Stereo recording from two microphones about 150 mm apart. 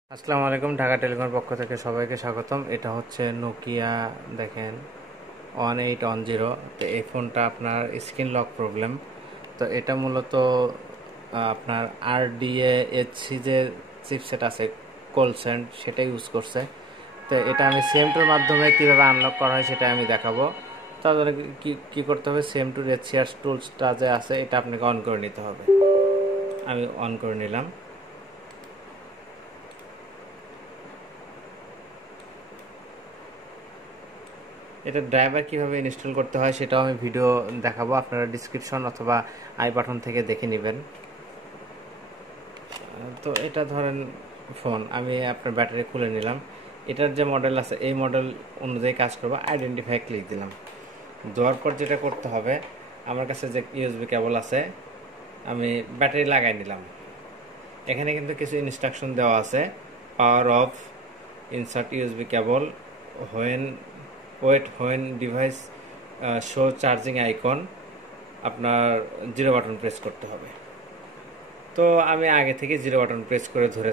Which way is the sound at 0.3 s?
15° right (ahead or behind).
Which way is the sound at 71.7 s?
60° right (ahead or behind).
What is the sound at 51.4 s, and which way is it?
Speech, 55° right (ahead or behind).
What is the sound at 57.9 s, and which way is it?
Speech, 50° right (ahead or behind).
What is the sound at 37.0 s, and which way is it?
Speech, 20° right (ahead or behind).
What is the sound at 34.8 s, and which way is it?
Speech, 50° right (ahead or behind).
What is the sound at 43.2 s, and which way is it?
Speech, 40° right (ahead or behind).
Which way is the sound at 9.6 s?
25° right (ahead or behind).